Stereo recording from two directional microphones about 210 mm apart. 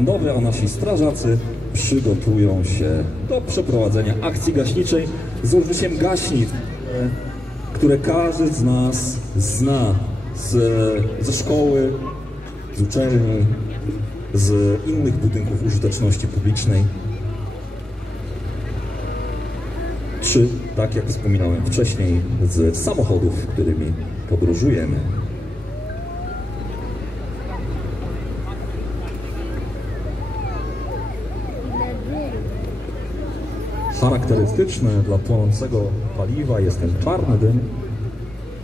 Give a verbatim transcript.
Nowe, a nasi strażacy przygotują się do przeprowadzenia akcji gaśniczej z użyciem gaśnic, które każdy z nas zna z, ze szkoły, z uczelni, z innych budynków użyteczności publicznej. Czy, tak jak wspominałem wcześniej, z samochodów, którymi podróżujemy. Charakterystyczne dla płonącego paliwa jest ten czarny dym,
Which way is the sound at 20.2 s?
10° left (ahead or behind).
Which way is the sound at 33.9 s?
15° left (ahead or behind).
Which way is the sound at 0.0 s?
10° left (ahead or behind).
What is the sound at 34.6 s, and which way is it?
A man's voice, 15° left (ahead or behind).